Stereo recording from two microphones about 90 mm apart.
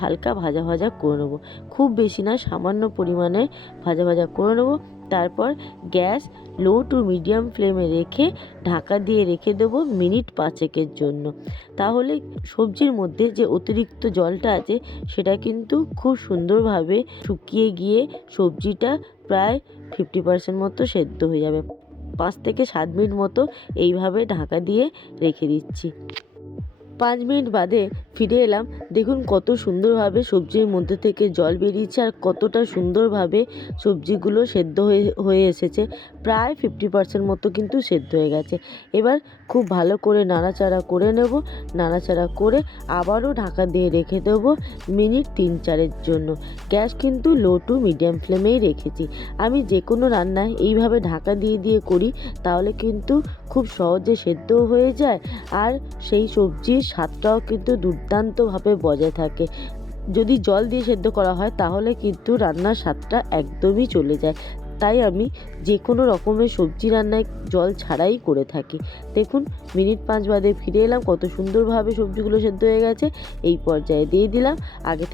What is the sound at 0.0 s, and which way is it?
A woman's voice, 65° left (ahead or behind).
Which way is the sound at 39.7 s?
45° left (ahead or behind).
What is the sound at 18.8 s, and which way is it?
A woman's voice, 70° left (ahead or behind).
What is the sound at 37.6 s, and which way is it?
Speech, 45° left (ahead or behind).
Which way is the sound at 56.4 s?
40° left (ahead or behind).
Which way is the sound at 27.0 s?
55° left (ahead or behind).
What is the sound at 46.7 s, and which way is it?
Speech, 50° left (ahead or behind).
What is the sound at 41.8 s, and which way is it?
Speech, 55° left (ahead or behind).